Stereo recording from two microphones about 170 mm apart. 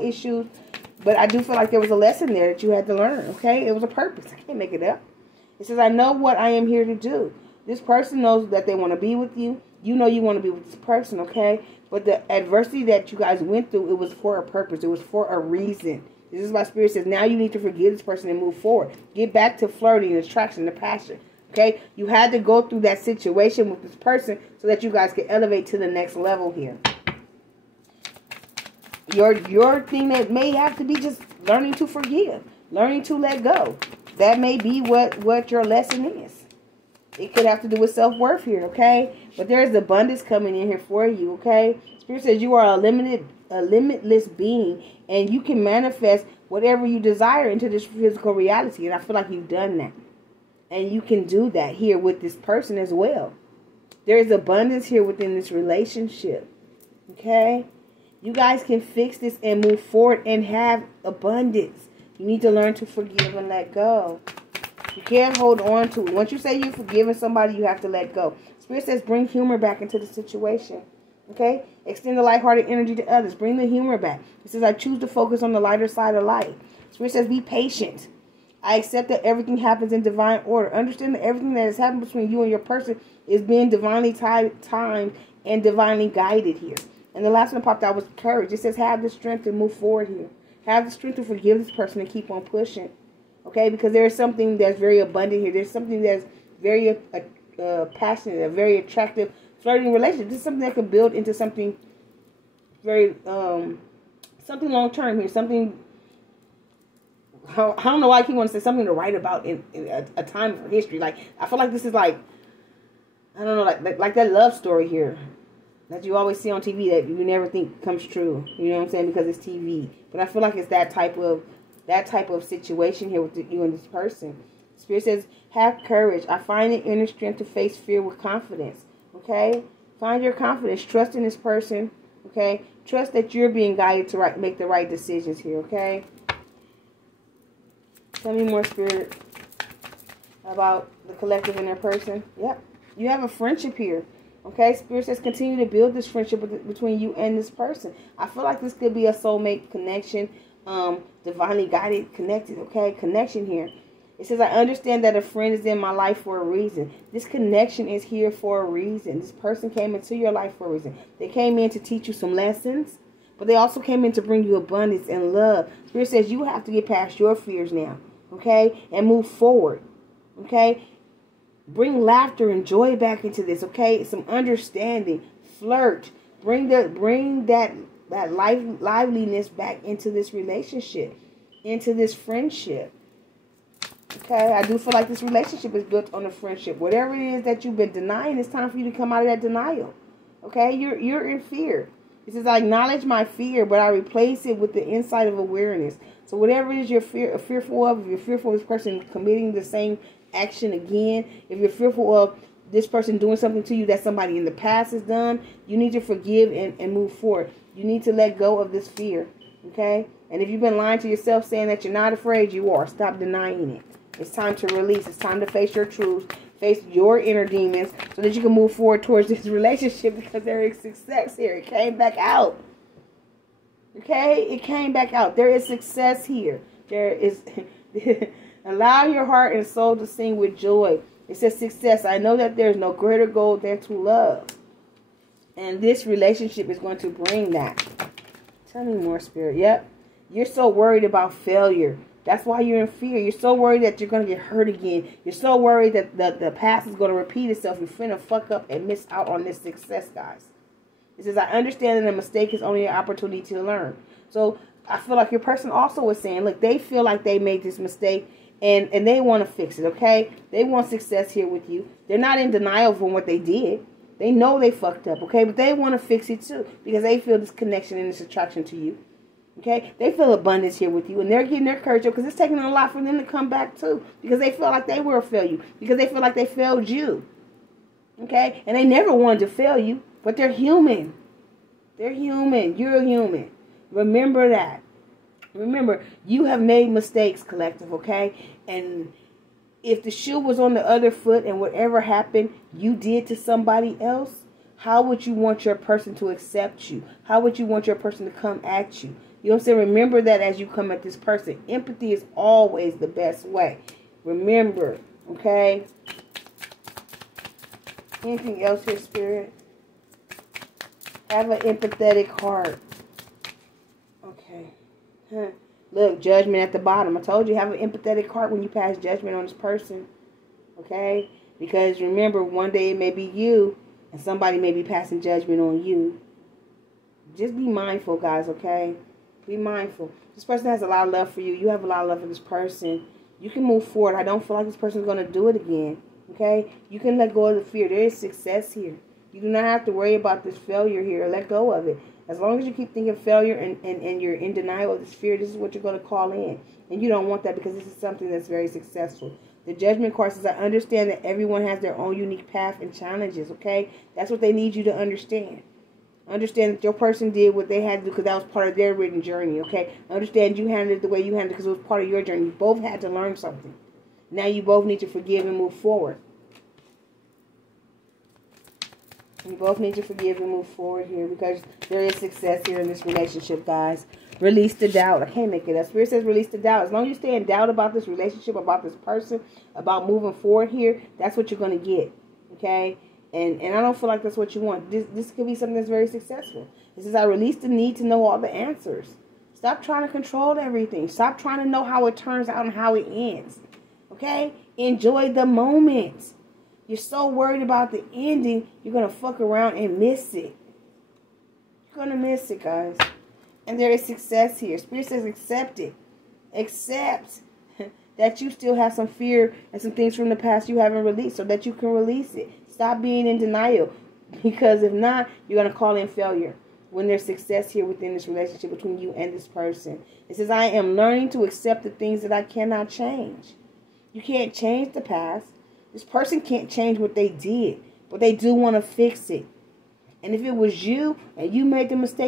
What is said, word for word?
issues. But I do feel like there was a lesson there that you had to learn, okay? It was a purpose. I can't make it up. It says, I know what I am here to do. This person knows that they want to be with you. You know you want to be with this person, okay? But the adversity that you guys went through, it was for a purpose. It was for a reason. This is why Spirit says, now you need to forgive this person and move forward. Get back to flirting, attraction, the passion, okay? You had to go through that situation with this person so that you guys could elevate to the next level here. Your, your thing that may have to be just learning to forgive, learning to let go. That may be what, what your lesson is. It could have to do with self-worth here, okay? But there's abundance coming in here for you, okay? Spirit says you are a limited, a limitless being, and you can manifest whatever you desire into this physical reality. And I feel like you've done that. And you can do that here with this person as well. There is abundance here within this relationship, okay? You guys can fix this and move forward and have abundance. You need to learn to forgive and let go. You can't hold on to it. Once you say you're forgiving somebody, you have to let go. Spirit says bring humor back into the situation. Okay? Extend the lighthearted energy to others. Bring the humor back. It says I choose to focus on the lighter side of life. Spirit says be patient. I accept that everything happens in divine order. Understand that everything that has happened between you and your person is being divinely timed and divinely guided here. And the last one that popped out was courage. It says have the strength to move forward here. Have the strength to forgive this person and keep on pushing. Okay? Because there is something that's very abundant here. There's something that's very uh, uh, passionate, a very attractive, flirting relationship. This is something that could build into something very, um, something long-term here. Something, I don't know why I keep wanting to say something to write about in, in a, a time for history. Like, I feel like this is like, I don't know, like, like, like that love story here that you always see on T V that you never think comes true. You know what I'm saying? Because it's T V. But I feel like it's that type of that type of situation here with the, you and this person. Spirit says, have courage. I find the inner strength to face fear with confidence. Okay? Find your confidence. Trust in this person. Okay? Trust that you're being guided to right, make the right decisions here. Okay? Tell me more, Spirit, about the collective in their person. Yep. You have a friendship here. Okay, Spirit says continue to build this friendship between you and this person. I feel like this could be a soulmate connection, um, divinely guided, connected, okay, connection here. It says, I understand that a friend is in my life for a reason. This connection is here for a reason. This person came into your life for a reason. They came in to teach you some lessons, but they also came in to bring you abundance and love. Spirit says you have to get past your fears now, okay, and move forward, okay. Bring laughter and joy back into this, okay? Some understanding, flirt, bring the bring that that life liveliness back into this relationship, into this friendship. Okay, I do feel like this relationship is built on a friendship. Whatever it is that you've been denying, it's time for you to come out of that denial. Okay, you're you're in fear. It says I acknowledge my fear, but I replace it with the insight of awareness. So whatever it is you're fear, fearful of, if you're fearful of this person committing the same action again, if you're fearful of this person doing something to you that somebody in the past has done, you need to forgive and, and move forward. You need to let go of this fear, okay? And if you've been lying to yourself saying that you're not afraid, you are. Stop denying it. It's time to release. It's time to face your truths, face your inner demons so that you can move forward towards this relationship because there is success here. It came back out. Okay? It came back out. There is success here. There is... Allow your heart and soul to sing with joy. It says success. I know that there is no greater goal than to love. And this relationship is going to bring that. Tell me more, Spirit. Yep. You're so worried about failure. That's why you're in fear. You're so worried that you're going to get hurt again. You're so worried that the, the past is going to repeat itself. You're finna fuck up and miss out on this success, guys. It says, I understand that a mistake is only an opportunity to learn. So I feel like your person also was saying, look, they feel like they made this mistake and, and they want to fix it, okay? They want success here with you. They're not in denial from what they did. They know they fucked up, okay? But they want to fix it too because they feel this connection and this attraction to you. Okay, they feel abundance here with you, and they're getting their courage up because it's taking a lot for them to come back too, because they feel like they will fail you, because they feel like they failed you. Okay, and they never wanted to fail you, but they're human. They're human. You're human. Remember that. Remember, you have made mistakes, collective. Okay, and if the shoe was on the other foot, and whatever happened you did to somebody else, how would you want your person to accept you? How would you want your person to come at you? You know what I'm saying? Remember that as you come at this person. Empathy is always the best way. Remember, okay? Anything else here, Spirit? Have an empathetic heart. Okay. Huh. Look, judgment at the bottom. I told you, have an empathetic heart when you pass judgment on this person. Okay? Because remember, one day it may be you, and somebody may be passing judgment on you. Just be mindful, guys, okay? Be mindful. This person has a lot of love for you. You have a lot of love for this person. You can move forward. I don't feel like this person is going to do it again. Okay? You can let go of the fear. There is success here. You do not have to worry about this failure here. Let go of it. As long as you keep thinking failure and, and, and you're in denial of this fear, this is what you're going to call in. And you don't want that because this is something that's very successful. The Judgment card says, I understand that everyone has their own unique path and challenges. Okay? That's what they need you to understand. Understand that your person did what they had to do because that was part of their written journey, okay? Understand you handled it the way you handled it because it was part of your journey. You both had to learn something. Now you both need to forgive and move forward. You both need to forgive and move forward here because there is success here in this relationship, guys. Release the doubt. I can't make it up. Spirit says release the doubt. As long as you stay in doubt about this relationship, about this person, about moving forward here, that's what you're going to get, okay? And and I don't feel like that's what you want. This this could be something that's very successful. It says, I release the need to know all the answers. Stop trying to control everything. Stop trying to know how it turns out and how it ends. Okay? Enjoy the moment. You're so worried about the ending, you're going to fuck around and miss it. You're going to miss it, guys. And there is success here. Spirit says accept it. Accept that you still have some fear and some things from the past you haven't released so that you can release it. Stop being in denial, because if not, you're going to call in failure when there's success here within this relationship between you and this person. It says, I am learning to accept the things that I cannot change. You can't change the past. This person can't change what they did, but they do want to fix it. And if it was you and you made the mistake,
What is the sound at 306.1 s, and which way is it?
Shuffling cards, 5° right (ahead or behind).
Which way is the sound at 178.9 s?
35° right (ahead or behind).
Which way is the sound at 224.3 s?
30° right (ahead or behind).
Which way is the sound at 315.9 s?
30° right (ahead or behind).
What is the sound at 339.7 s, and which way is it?
Speech, 25° right (ahead or behind).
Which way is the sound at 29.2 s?
35° right (ahead or behind).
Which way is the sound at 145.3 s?
30° right (ahead or behind).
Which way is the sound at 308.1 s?
20° right (ahead or behind).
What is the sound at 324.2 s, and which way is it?
Speech, 35° right (ahead or behind).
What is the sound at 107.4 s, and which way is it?
Speech, 40° right (ahead or behind).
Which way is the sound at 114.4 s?
35° right (ahead or behind).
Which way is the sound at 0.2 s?
40° right (ahead or behind).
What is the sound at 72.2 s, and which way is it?
Speech, 25° right (ahead or behind).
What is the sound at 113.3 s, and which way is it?
Speech, 35° right (ahead or behind).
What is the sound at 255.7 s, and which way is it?
A woman's voice, 25° right (ahead or behind).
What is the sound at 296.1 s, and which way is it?
A woman's voice, 30° right (ahead or behind).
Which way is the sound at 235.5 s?
35° right (ahead or behind).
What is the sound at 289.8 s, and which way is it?
A woman's voice, 35° right (ahead or behind).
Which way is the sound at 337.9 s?
40° right (ahead or behind).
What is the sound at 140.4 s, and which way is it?
Speech, 35° right (ahead or behind).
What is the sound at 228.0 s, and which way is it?
A woman's voice, 35° right (ahead or behind).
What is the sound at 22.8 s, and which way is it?
Speech, 35° right (ahead or behind).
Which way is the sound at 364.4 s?
30° right (ahead or behind).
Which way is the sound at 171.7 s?
35° right (ahead or behind).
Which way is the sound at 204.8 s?
35° right (ahead or behind).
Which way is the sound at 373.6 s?
35° right (ahead or behind).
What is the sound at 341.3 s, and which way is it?
Speech, 20° right (ahead or behind).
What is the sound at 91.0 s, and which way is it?
Speech, 35° right (ahead or behind).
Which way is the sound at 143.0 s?
40° right (ahead or behind).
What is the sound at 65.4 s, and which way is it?
A woman's voice, 25° right (ahead or behind).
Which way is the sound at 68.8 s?
40° right (ahead or behind).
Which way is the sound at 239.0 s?
35° right (ahead or behind).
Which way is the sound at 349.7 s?
35° right (ahead or behind).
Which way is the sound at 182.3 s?
40° right (ahead or behind).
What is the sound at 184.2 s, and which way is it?
Speech, 30° right (ahead or behind).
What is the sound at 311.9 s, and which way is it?
Speech, 25° right (ahead or behind).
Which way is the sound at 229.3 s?
35° right (ahead or behind).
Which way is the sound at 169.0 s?
30° right (ahead or behind).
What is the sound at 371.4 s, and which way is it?
Speech, 30° right (ahead or behind).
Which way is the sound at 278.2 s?
35° right (ahead or behind).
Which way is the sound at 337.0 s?
25° right (ahead or behind).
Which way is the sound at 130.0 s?
30° right (ahead or behind).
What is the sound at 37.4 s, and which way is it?
Speech, 30° right (ahead or behind).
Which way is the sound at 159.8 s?
30° right (ahead or behind).